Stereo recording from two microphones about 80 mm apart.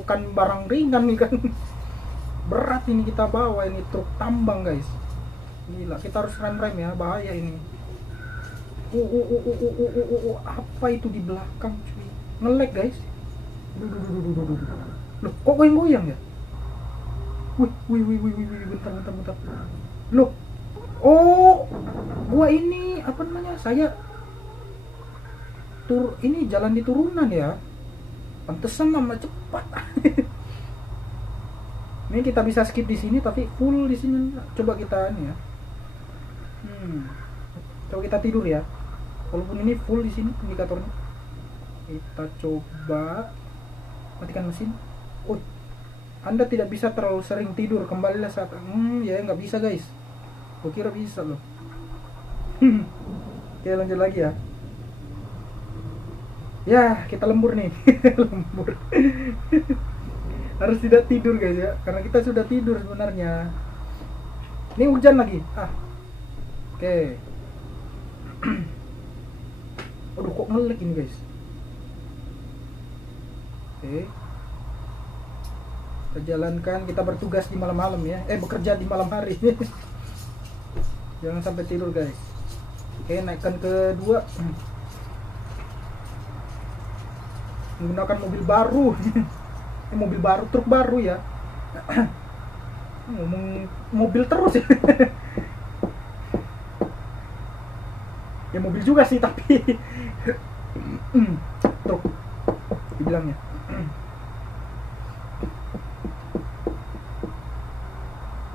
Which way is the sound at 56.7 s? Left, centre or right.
Left.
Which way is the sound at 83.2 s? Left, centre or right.
Left.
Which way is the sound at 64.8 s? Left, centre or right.
Centre.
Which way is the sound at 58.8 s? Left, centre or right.
Left.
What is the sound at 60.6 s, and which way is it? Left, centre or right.
Speech, centre.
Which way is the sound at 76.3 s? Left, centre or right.
Left.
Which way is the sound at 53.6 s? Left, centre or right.
Left.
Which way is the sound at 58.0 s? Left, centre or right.
Centre.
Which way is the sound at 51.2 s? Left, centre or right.
Centre.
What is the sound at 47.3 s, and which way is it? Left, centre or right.
Speech, centre.